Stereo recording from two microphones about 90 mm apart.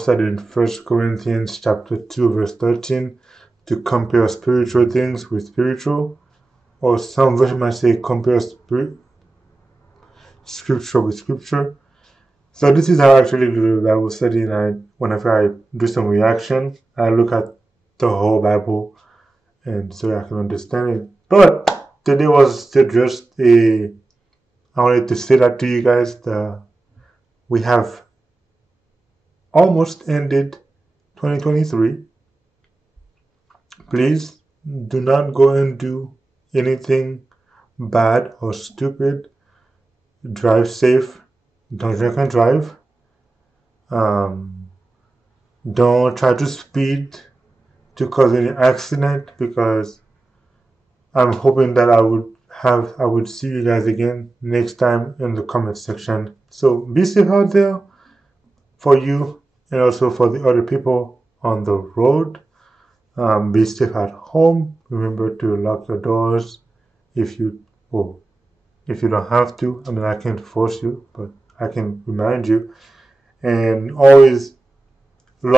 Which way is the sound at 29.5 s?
Centre (ahead or behind).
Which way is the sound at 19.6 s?
5° left (ahead or behind).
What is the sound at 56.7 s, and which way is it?
Speech, centre (ahead or behind).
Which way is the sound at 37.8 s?
5° left (ahead or behind).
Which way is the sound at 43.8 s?
Centre (ahead or behind).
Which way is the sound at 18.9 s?
Centre (ahead or behind).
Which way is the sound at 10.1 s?
5° left (ahead or behind).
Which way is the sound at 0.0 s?
5° left (ahead or behind).